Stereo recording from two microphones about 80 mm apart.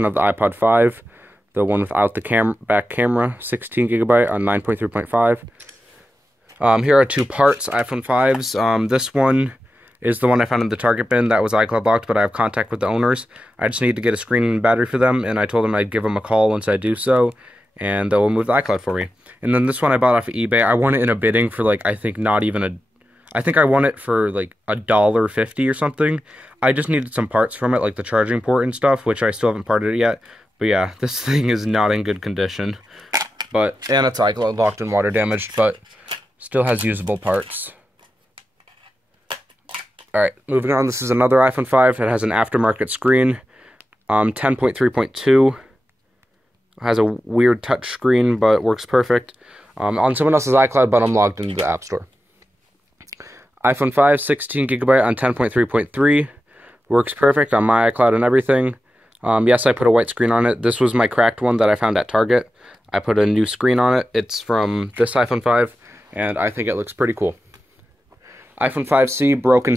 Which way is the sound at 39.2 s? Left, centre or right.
Right.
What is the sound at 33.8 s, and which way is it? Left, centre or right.
Speech, right.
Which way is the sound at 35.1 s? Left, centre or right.
Right.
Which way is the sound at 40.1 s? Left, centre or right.
Right.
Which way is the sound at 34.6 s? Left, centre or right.
Right.